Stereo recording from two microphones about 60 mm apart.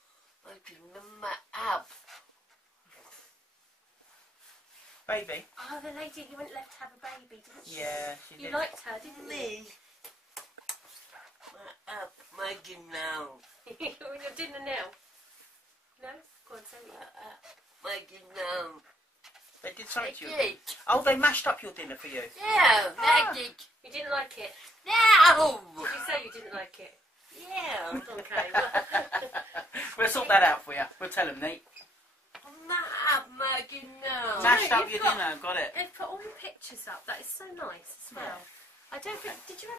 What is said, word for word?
Open my mouth. Baby. Oh, the lady you went left to have a baby, didn't she? Yeah, she did. You liked her, didn't Me. you? My up, my now. When you're dinner now. No? Go on, say it. My now. They did something to you. Oh, they mashed up your dinner for you. Yeah, oh, they did. You didn't like it? No. Did you say you didn't like it? Yeah. Okay. We'll sort that out for you. We'll tell them, Nate. No. Mashed up your got, dinner, got it. They've put all the pictures up. That is so nice as well. Yeah. I don't think. Did you have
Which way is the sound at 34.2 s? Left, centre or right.
Left.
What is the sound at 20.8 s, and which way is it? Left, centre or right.
Speech, left.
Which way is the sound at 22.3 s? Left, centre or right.
Centre.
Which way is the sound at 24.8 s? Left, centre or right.
Centre.